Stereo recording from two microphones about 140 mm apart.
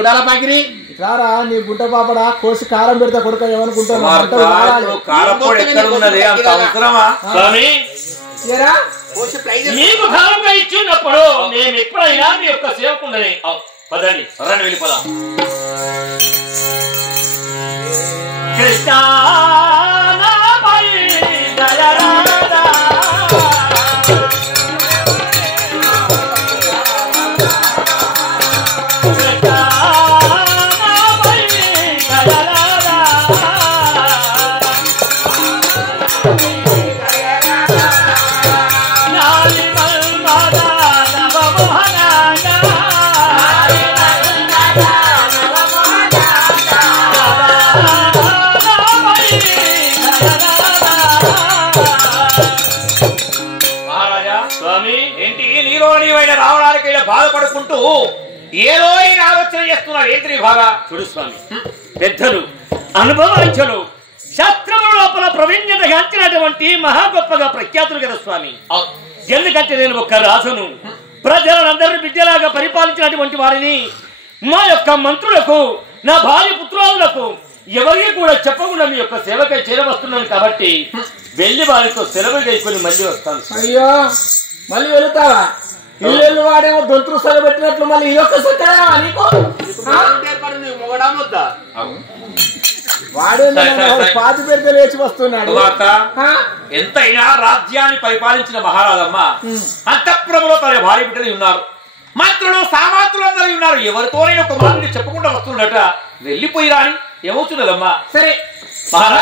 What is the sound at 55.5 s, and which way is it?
Music, 15° left (ahead or behind).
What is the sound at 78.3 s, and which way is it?
A man's voice, 20° right (ahead or behind).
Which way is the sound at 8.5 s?
30° left (ahead or behind).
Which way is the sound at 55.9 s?
15° left (ahead or behind).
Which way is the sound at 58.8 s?
35° right (ahead or behind).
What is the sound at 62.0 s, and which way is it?
Speech, 20° right (ahead or behind).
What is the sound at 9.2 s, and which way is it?
A man's voice, 25° right (ahead or behind).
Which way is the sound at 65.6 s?
20° right (ahead or behind).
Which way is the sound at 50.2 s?
25° right (ahead or behind).